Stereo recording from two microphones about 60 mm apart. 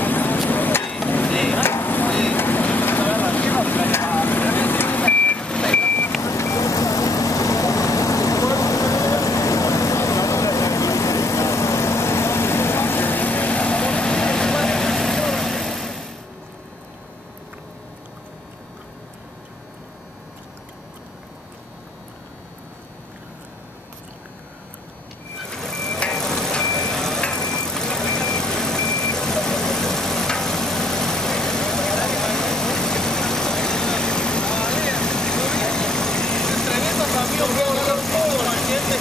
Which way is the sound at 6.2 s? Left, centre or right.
Left.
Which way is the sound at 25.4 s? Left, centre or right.
Centre.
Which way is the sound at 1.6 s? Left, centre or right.
Left.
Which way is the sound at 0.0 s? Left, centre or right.
Left.